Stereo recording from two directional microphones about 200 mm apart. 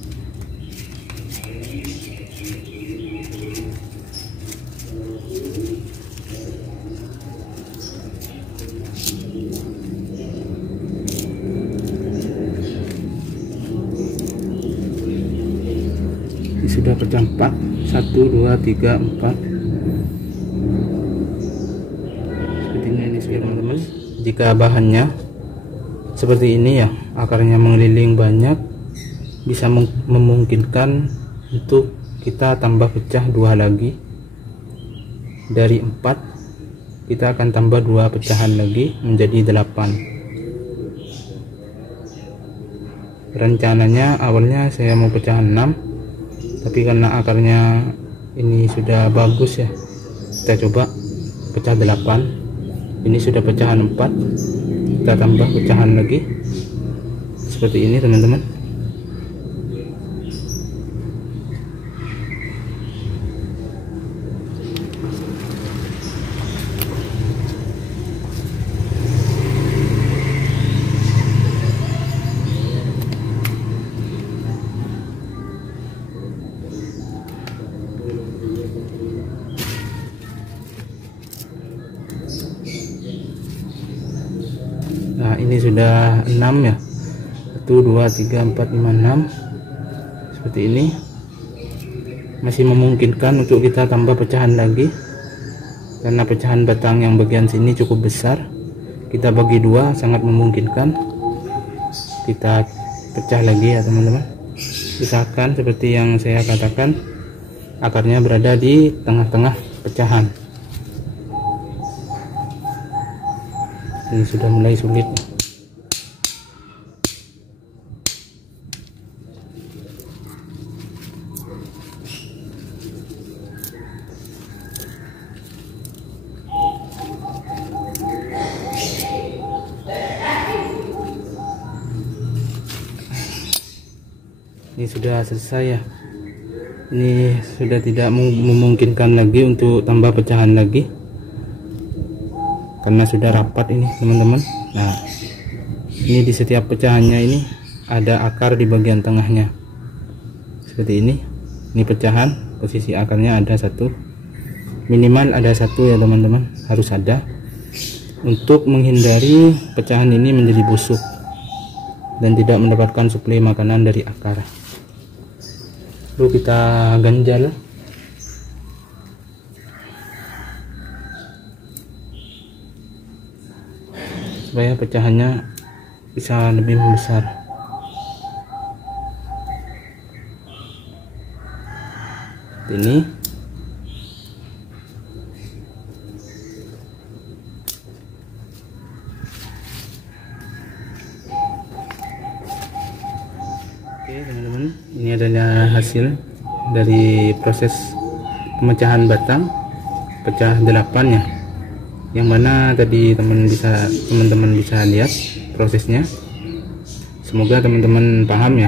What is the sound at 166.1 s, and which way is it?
Speech, 30° right (ahead or behind).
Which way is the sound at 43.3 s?
35° right (ahead or behind).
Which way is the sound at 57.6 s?
40° right (ahead or behind).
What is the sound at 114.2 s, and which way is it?
Speech, 30° right (ahead or behind).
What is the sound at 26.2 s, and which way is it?
Speech, 35° right (ahead or behind).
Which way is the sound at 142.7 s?
40° right (ahead or behind).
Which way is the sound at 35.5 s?
35° right (ahead or behind).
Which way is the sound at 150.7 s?
40° right (ahead or behind).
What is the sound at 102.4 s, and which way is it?
Speech, 35° right (ahead or behind).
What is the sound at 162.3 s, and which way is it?
Speech, 35° right (ahead or behind).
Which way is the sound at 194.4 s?
40° right (ahead or behind).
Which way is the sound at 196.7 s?
40° right (ahead or behind).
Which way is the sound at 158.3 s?
35° right (ahead or behind).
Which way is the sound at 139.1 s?
40° right (ahead or behind).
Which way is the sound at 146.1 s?
40° right (ahead or behind).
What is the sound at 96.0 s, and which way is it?
Speech, 35° right (ahead or behind).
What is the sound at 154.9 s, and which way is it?
A man's voice, 40° right (ahead or behind).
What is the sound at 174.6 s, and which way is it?
Speech, 30° right (ahead or behind).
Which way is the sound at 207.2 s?
35° right (ahead or behind).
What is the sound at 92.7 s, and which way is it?
Speech, 35° right (ahead or behind).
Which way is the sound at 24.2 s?
35° right (ahead or behind).